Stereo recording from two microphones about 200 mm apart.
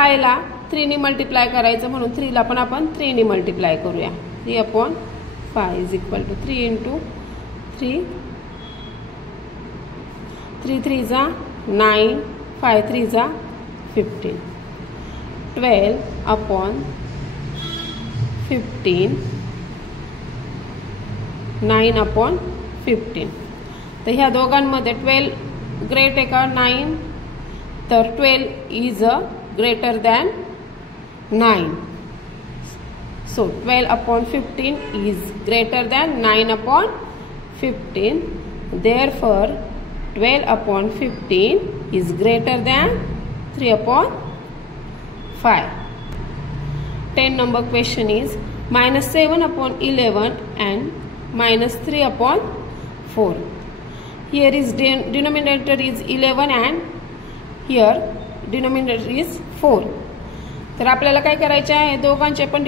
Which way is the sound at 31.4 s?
30° left (ahead or behind).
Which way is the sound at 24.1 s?
25° left (ahead or behind).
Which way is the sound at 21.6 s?
25° left (ahead or behind).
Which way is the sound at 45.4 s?
30° left (ahead or behind).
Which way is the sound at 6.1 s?
25° left (ahead or behind).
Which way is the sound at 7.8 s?
25° left (ahead or behind).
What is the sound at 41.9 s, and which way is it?
A woman's voice, 30° left (ahead or behind).